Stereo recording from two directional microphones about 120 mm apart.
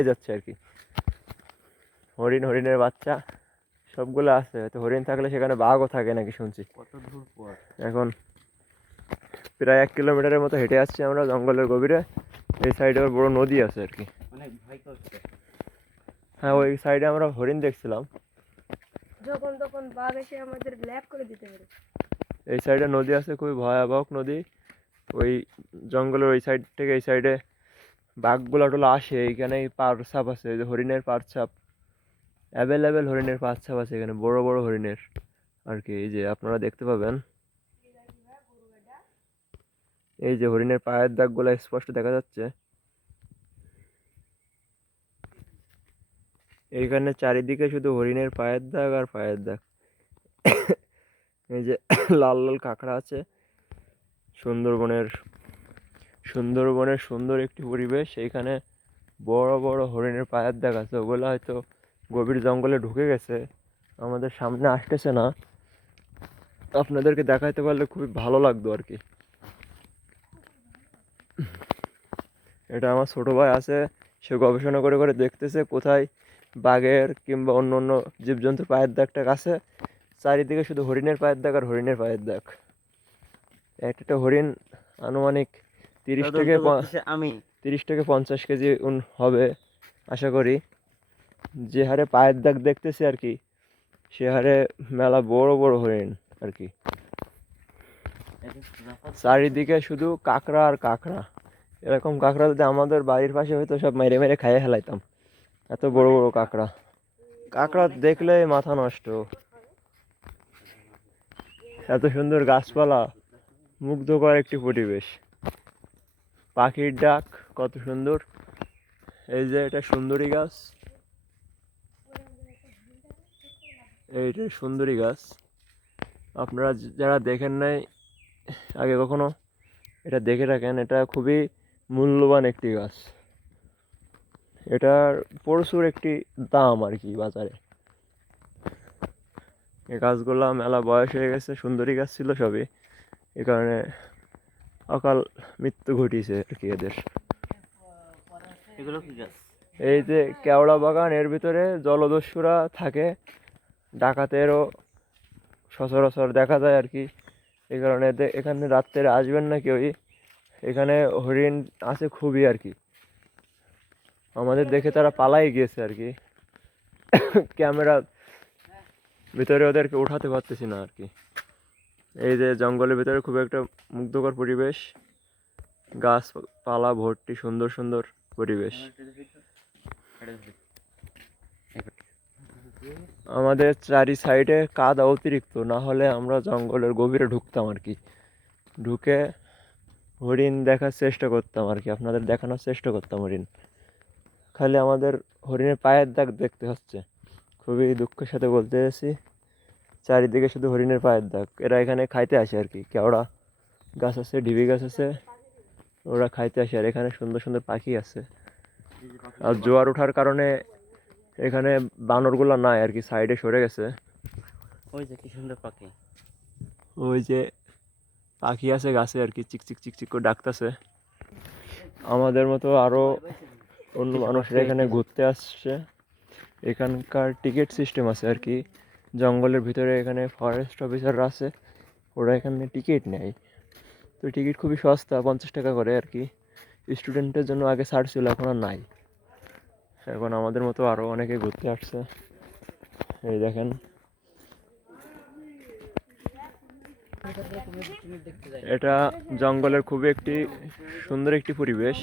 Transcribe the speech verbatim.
যাচ্ছে আর কি। হরিণ, হরিণের বাচ্চা সবগুলো আছে। তো হরিণ থাকলে সেখানে বাঘও থাকে নাকি শুনছি। এখন প্রায় এক কিলোমিটারের মতো হেঁটে আসছি আমরা জঙ্গলের গভীরে। এই সাইডে বড় নদী আছে আর কি। হ্যাঁ, ওই সাইডে আমরা হরিণ দেখছিলাম। যখন তখন বাঘ এসে আমাদের ব্ল্যাক করে দিতে পারে। এই সাইডে নদী আছে, খুবই ভয়াবহ নদী। ওই জঙ্গলের ওই সাইড থেকে এই সাইডে বাঘগুলা টোলা আসে। এইখানে পারছাপ আছে, যে হরিণের পারছাপ অ্যাভেলেবেল, হরিণের পারছাপ আছে এখানে, বড় বড় হরিণের আর কি। এই যে আপনারা দেখতে পাবেন, এই যে হরিণের পায়ের দাগগুলো স্পষ্ট দেখা যাচ্ছে। এইখানে চারিদিকে শুধু হরিণের পায়ের দাগ আর পায়ের দাগ। এই যে লাল লাল কাঁকড়া আছে। সুন্দরবনের সুন্দরবনের সুন্দর একটি পরিবেশ। এইখানে বড় বড় হরিণের পায়ের দাগ আছে। ওগুলো হয়তো গভীর জঙ্গলে ঢুকে গেছে, আমাদের সামনে আসতেছে না। আপনাদেরকে দেখাইতে পারলে খুবই ভালো লাগতো আর কি। এটা আমার ছোটো ভাই আছে, সে গবেষণা করে করে দেখতেছে কোথায় বাঘের কিংবা অন্য অন্য জীবজন্তুর পায়ের দাগটা আছে। চারিদিকে শুধু হরিণের পায়ের দাগ আর হরিণের পায়ের দাগ। একটা হরিণ আনুমানিক তিরিশ থেকে আমি তিরিশ থেকে পঞ্চাশ কেজি হবে আশা করি। যে হারে পায়ের দাগ দেখতেছি আর কি, সে হারে মেলা বড় বড় হরিণ আর কি। চারিদিকে শুধু কাঁকড়া আর কাঁকড়া। এরকম কাঁকড়া যদি আমাদের বাড়ির পাশে হয়তো সব মেরে মেরে খাইয়ে ফেলাইতাম। এত বড় বড় কাঁকড়া, কাঁকড়া দেখলে মাথা নষ্ট। এত সুন্দর গাছপালা, মুগ্ধকর একটি পরিবেশ। পাখির ডাক কত সুন্দর। এই যে এটা সুন্দরী গাছ, এইটা সুন্দরী গাছ। আপনারা যারা দেখেন নাই আগে কখনো, এটা দেখে রাখেন। এটা খুবই মূল্যবান একটি গাছ। এটার প্রচুর একটি দাম আর কি বাজারে। এই গাছগুলো মেলা বয়স হয়ে গেছে, সুন্দরী গাছ ছিল সবই, এ কারণে অকাল মৃত্যু ঘটিয়েছে আর কি এদের। এই যে কেওড়া বাগান, এর ভিতরে জলদস্যুরা থাকে, ডাকাতেরও সচরাচর দেখা যায় আর কি। এই কারণে এখানে রাত্রে আসবেন না কেউই। এখানে হরিণ আছে খুবই আর কি। আমাদের দেখে তারা পালাই গিয়েছে আর কি। ক্যামেরা ভিতরে ওদেরকে উঠাতে পারতেছি না আর কি। এই যে জঙ্গলের ভিতরে খুব একটা মুগ্ধকর পরিবেশ, গাছপালা ভর্তি, সুন্দর সুন্দর পরিবেশ। আমাদের চারি সাইডে কাদা অতিরিক্ত, না হলে আমরা জঙ্গলের গভীরে ঢুকতাম আর কি। ঢুকে হরিণ দেখার চেষ্টা করতাম আর কি, আপনাদের দেখানোর চেষ্টা করতাম হরিণ। খালি আমাদের হরিণের পায়ের দাগ দেখতে হচ্ছে। খুবই দুঃখের সাথে বলতে এসেছি, চারিদিকে শুধু হরিণের পায়ের দাগ। এরা এখানে খাইতে আসে আর কি। কেওড়া গাছ আছে, ঢিবি গাছ আছে, ওরা খাইতে আসে। আর এখানে সুন্দর সুন্দর পাখি আছে। আর জোয়ার ওঠার কারণে এখানে বানরগুলো নাই আর কি, সাইডে সরে গেছে। ওই যে কি সুন্দর পাখি, ওই যে পাখি আছে গাছে আর কি, চিক চিক চিক চিক করে ডাকতেছে। আমাদের মতো আরও অন্য মানুষরা এখানে ঘুরতে আসছে। এখানকার টিকিট সিস্টেম আছে আর কি। জঙ্গলের ভিতরে এখানে ফরেস্ট অফিসাররা আছে, ওরা এখানে টিকিট নেয়। তো টিকিট খুবই সস্তা, পঞ্চাশ টাকা করে আর কি। স্টুডেন্টের জন্য আগে ছাড় ছিল, এখন আর নাই। এখন আমাদের মতো আরও অনেকে ঘুরতে আসছে। এই দেখেন, এটা জঙ্গলের খুবই একটি সুন্দর একটি পরিবেশ।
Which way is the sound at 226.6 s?
30° left (ahead or behind).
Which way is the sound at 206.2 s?
35° left (ahead or behind).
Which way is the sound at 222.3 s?
40° left (ahead or behind).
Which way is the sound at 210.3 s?
25° left (ahead or behind).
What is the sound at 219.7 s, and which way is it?
Speech, 20° right (ahead or behind).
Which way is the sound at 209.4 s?
Centre (ahead or behind).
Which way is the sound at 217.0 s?
30° right (ahead or behind).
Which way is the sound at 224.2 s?
35° left (ahead or behind).